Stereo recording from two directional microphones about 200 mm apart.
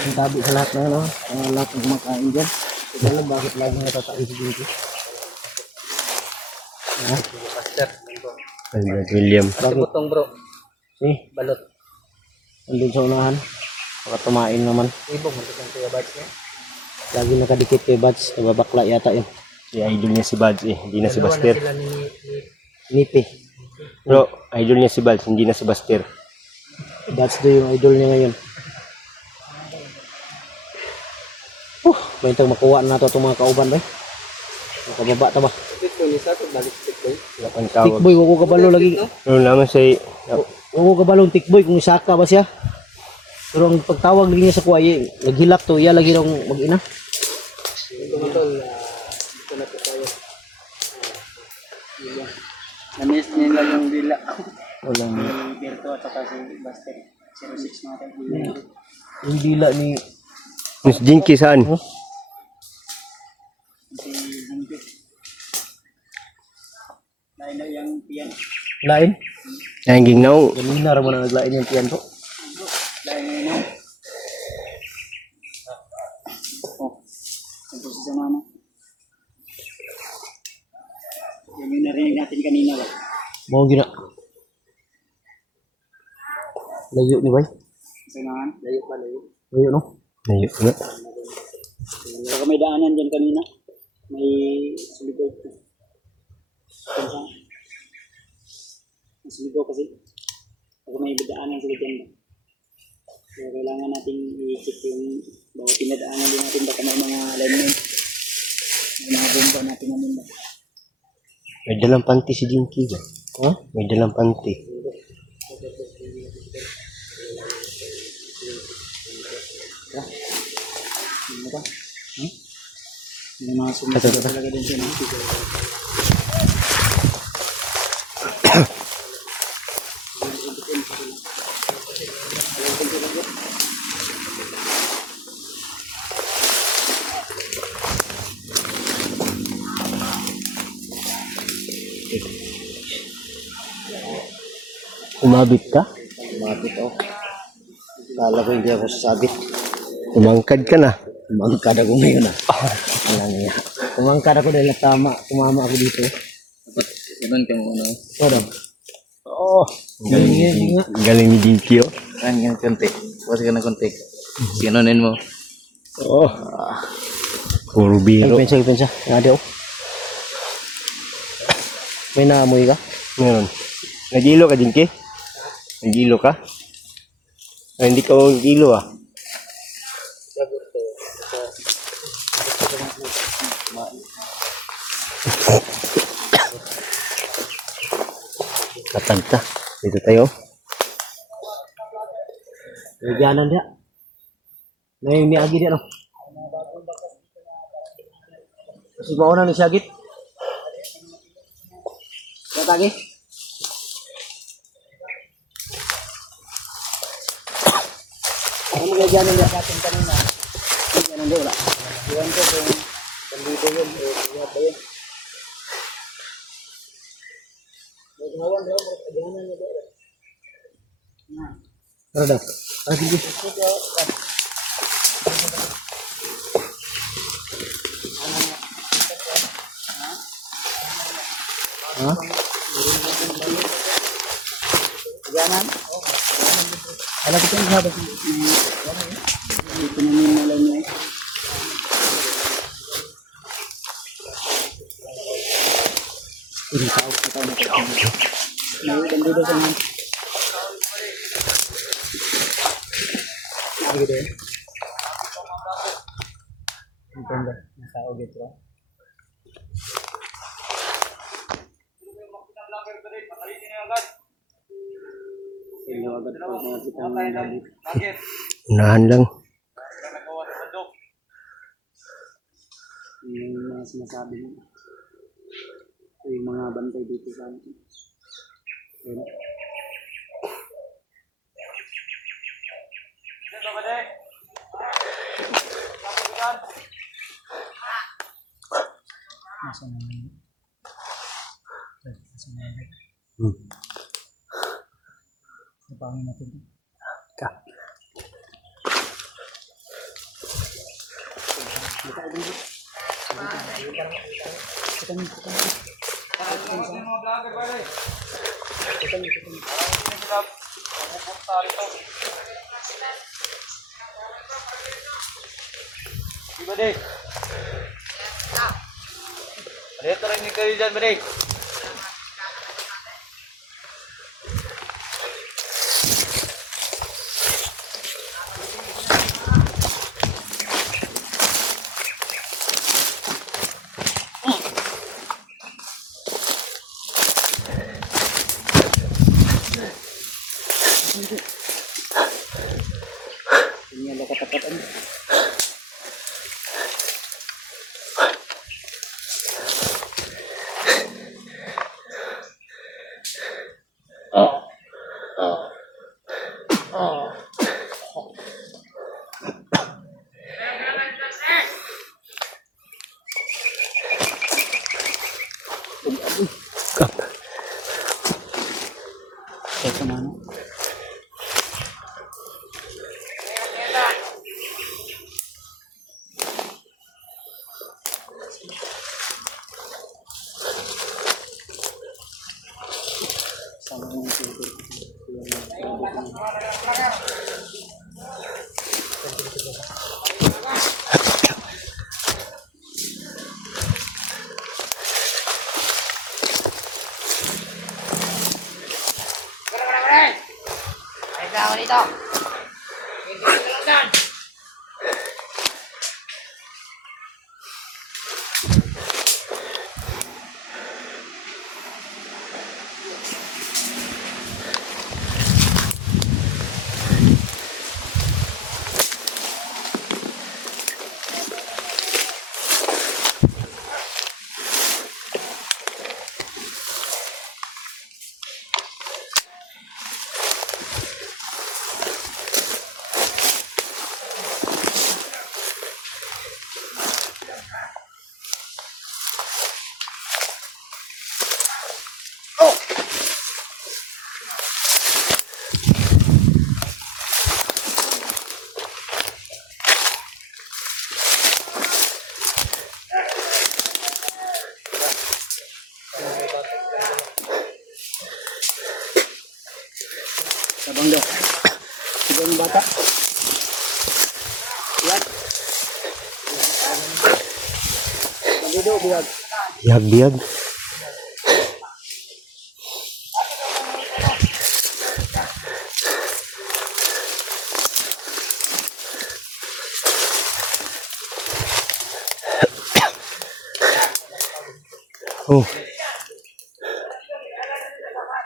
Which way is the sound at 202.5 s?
25° left (ahead or behind).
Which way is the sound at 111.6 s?
5° left (ahead or behind).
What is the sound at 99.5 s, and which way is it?
Speech, 35° right (ahead or behind).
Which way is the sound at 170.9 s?
20° left (ahead or behind).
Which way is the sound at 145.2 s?
20° right (ahead or behind).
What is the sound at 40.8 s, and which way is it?
Speech, 35° left (ahead or behind).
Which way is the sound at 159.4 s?
Centre (ahead or behind).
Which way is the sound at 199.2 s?
20° right (ahead or behind).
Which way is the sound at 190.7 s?
10° right (ahead or behind).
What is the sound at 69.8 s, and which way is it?
Speech, 5° right (ahead or behind).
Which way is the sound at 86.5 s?
20° left (ahead or behind).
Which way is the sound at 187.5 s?
10° right (ahead or behind).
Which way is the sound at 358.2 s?
5° left (ahead or behind).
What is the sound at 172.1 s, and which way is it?
Speech, 50° left (ahead or behind).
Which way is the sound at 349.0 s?
50° right (ahead or behind).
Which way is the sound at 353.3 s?
Centre (ahead or behind).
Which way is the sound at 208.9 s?
25° right (ahead or behind).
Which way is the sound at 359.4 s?
15° right (ahead or behind).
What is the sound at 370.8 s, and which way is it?
Gasp, 10° left (ahead or behind).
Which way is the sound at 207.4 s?
10° left (ahead or behind).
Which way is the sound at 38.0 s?
35° left (ahead or behind).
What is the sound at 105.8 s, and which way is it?
Speech, 35° right (ahead or behind).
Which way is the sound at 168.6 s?
30° left (ahead or behind).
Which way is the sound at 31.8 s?
30° left (ahead or behind).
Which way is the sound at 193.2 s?
30° right (ahead or behind).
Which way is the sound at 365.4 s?
15° right (ahead or behind).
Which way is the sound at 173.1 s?
10° left (ahead or behind).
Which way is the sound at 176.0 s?
10° left (ahead or behind).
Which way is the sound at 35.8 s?
45° left (ahead or behind).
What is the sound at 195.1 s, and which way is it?
Speech, 35° right (ahead or behind).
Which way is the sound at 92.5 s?
30° right (ahead or behind).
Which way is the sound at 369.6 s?
Centre (ahead or behind).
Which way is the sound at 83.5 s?
30° left (ahead or behind).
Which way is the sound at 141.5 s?
55° right (ahead or behind).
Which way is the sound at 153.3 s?
55° left (ahead or behind).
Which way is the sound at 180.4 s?
40° left (ahead or behind).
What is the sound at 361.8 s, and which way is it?
Wheeze, 5° right (ahead or behind).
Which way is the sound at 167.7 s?
10° right (ahead or behind).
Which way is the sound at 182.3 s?
10° left (ahead or behind).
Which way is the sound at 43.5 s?
30° left (ahead or behind).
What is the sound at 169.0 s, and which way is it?
Speech, 45° left (ahead or behind).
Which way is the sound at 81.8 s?
40° left (ahead or behind).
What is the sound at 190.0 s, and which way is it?
Speech, 10° right (ahead or behind).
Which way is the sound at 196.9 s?
45° right (ahead or behind).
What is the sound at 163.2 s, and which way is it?
Speech, centre (ahead or behind).